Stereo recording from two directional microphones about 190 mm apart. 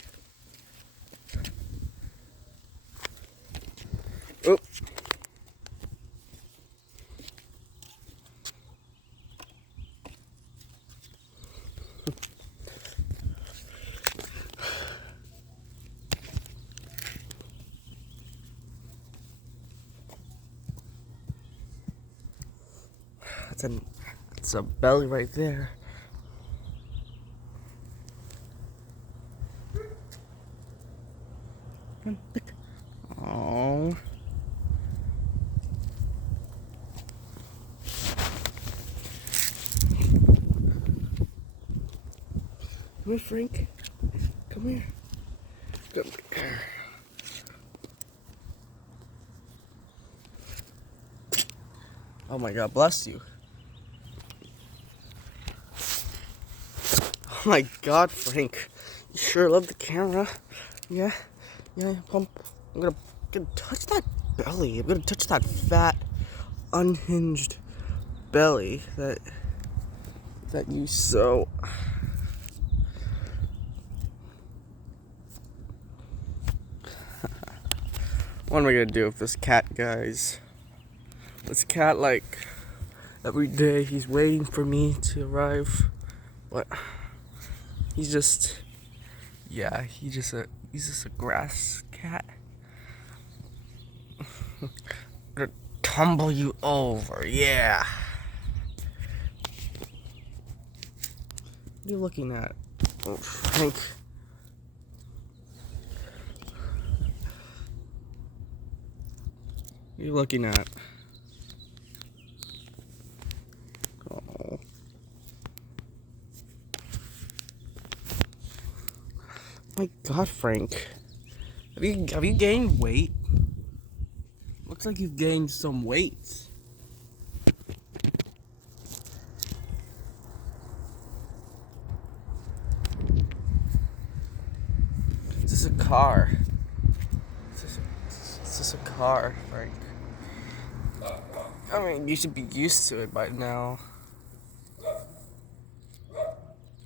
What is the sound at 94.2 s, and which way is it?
Speech, 5° left (ahead or behind).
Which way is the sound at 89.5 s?
Centre (ahead or behind).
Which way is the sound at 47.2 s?
60° right (ahead or behind).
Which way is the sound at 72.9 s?
15° left (ahead or behind).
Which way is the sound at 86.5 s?
5° right (ahead or behind).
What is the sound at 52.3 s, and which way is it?
Speech, 15° left (ahead or behind).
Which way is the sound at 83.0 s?
15° left (ahead or behind).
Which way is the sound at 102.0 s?
25° left (ahead or behind).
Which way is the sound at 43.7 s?
60° right (ahead or behind).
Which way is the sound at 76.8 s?
25° left (ahead or behind).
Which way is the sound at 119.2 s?
Centre (ahead or behind).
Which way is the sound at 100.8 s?
65° right (ahead or behind).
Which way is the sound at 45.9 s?
35° left (ahead or behind).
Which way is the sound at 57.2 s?
10° left (ahead or behind).